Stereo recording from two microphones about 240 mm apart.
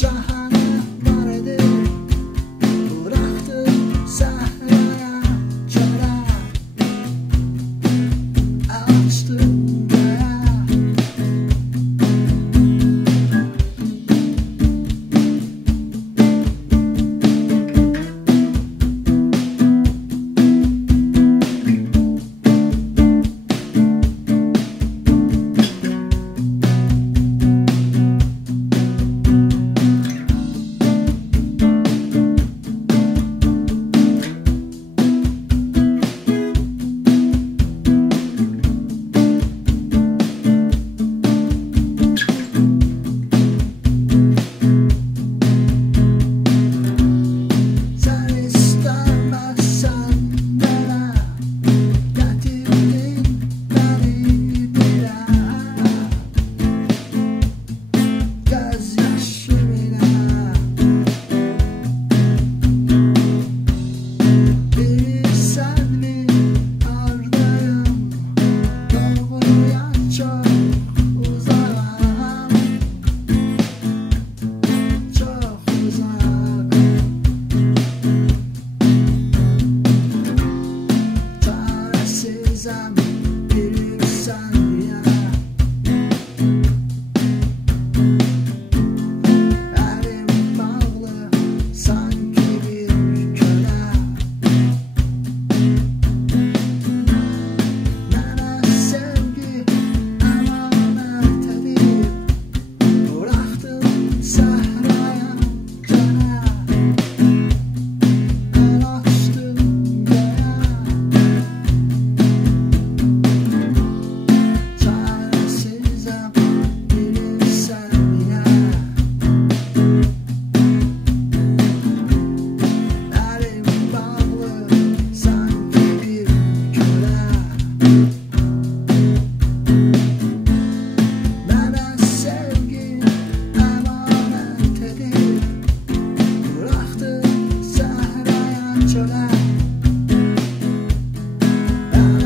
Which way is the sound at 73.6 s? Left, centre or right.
Centre.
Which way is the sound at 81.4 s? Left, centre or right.
Left.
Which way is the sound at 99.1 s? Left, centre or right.
Centre.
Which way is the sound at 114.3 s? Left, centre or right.
Centre.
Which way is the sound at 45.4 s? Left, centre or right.
Centre.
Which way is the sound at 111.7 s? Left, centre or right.
Centre.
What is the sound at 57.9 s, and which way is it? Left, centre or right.
Music, centre.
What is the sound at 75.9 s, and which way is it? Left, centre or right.
Music, left.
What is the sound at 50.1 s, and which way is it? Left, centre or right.
Music, centre.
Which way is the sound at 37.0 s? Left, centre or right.
Centre.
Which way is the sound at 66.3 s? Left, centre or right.
Centre.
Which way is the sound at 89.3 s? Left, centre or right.
Left.